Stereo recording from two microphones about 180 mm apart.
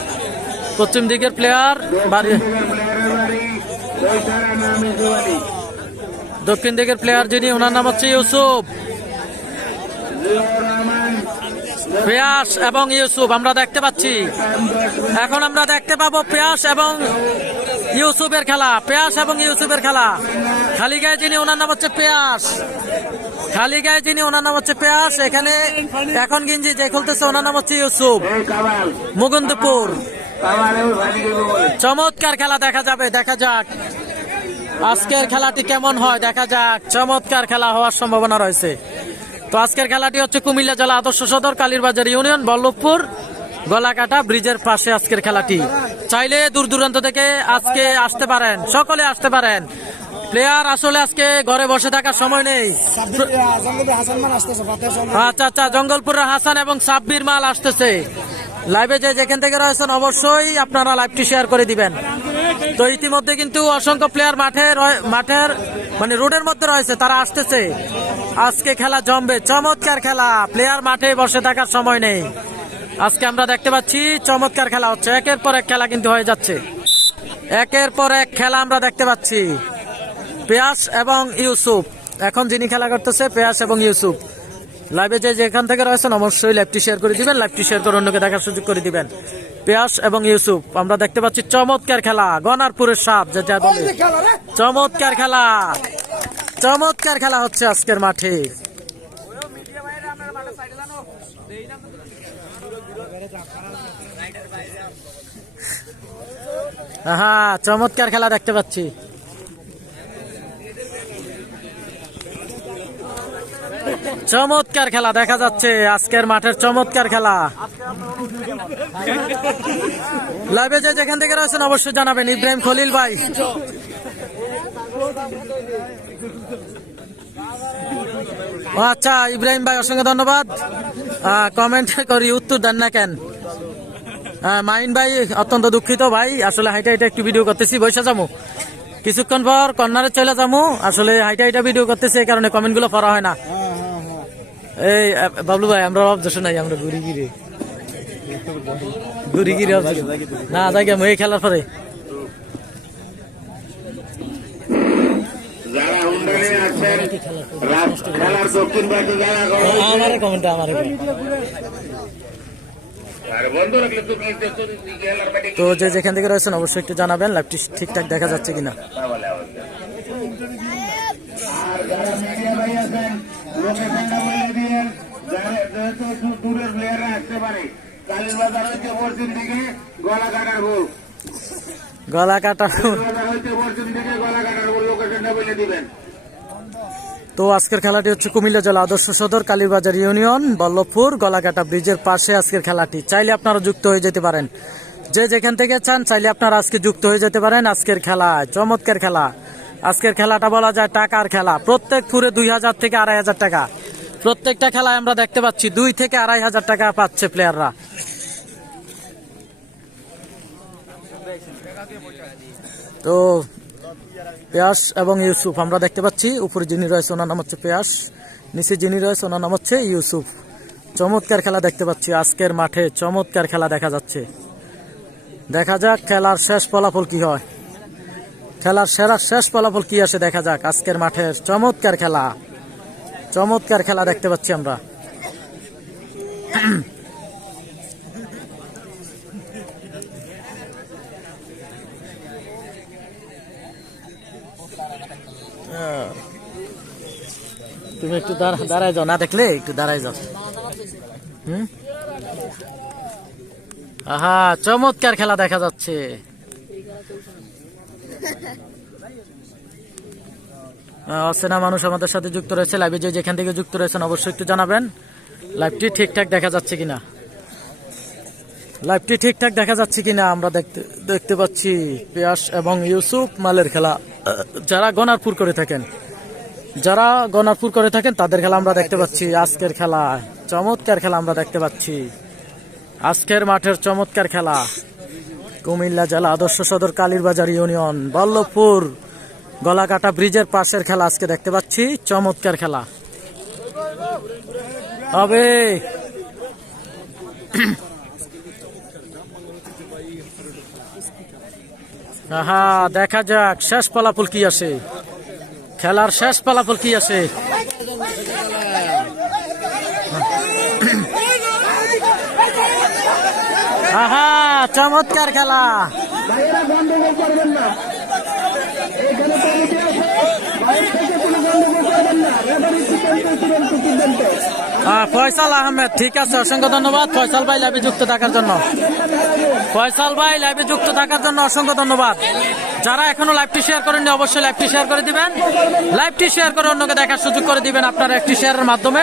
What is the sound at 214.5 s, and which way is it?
A man's voice, 20° right (ahead or behind).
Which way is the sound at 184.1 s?
65° left (ahead or behind).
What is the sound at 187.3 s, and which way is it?
Speech, 15° right (ahead or behind).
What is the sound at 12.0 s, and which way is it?
A man's voice, 10° right (ahead or behind).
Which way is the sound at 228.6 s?
20° right (ahead or behind).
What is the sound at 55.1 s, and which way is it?
Speech, 10° right (ahead or behind).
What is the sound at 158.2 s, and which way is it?
A man's voice, 40° right (ahead or behind).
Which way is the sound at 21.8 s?
25° right (ahead or behind).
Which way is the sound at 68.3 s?
10° right (ahead or behind).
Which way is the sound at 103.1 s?
40° right (ahead or behind).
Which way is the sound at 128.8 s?
15° right (ahead or behind).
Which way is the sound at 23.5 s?
10° right (ahead or behind).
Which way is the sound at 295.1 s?
10° right (ahead or behind).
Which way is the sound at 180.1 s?
70° left (ahead or behind).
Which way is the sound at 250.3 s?
35° left (ahead or behind).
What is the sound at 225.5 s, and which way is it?
A man's voice, 15° right (ahead or behind).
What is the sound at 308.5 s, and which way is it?
Chatter, 50° left (ahead or behind).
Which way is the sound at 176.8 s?
65° left (ahead or behind).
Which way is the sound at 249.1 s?
10° right (ahead or behind).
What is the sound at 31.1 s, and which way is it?
A man's voice, 75° right (ahead or behind).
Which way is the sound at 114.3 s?
10° right (ahead or behind).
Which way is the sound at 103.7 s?
70° right (ahead or behind).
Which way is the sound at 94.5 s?
10° right (ahead or behind).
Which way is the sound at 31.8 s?
10° right (ahead or behind).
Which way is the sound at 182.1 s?
15° right (ahead or behind).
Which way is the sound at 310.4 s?
45° right (ahead or behind).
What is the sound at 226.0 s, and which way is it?
Speech, 15° right (ahead or behind).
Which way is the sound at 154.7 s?
60° right (ahead or behind).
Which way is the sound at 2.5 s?
55° left (ahead or behind).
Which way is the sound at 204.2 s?
25° right (ahead or behind).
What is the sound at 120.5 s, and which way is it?
Speech, 15° right (ahead or behind).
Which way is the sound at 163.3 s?
65° right (ahead or behind).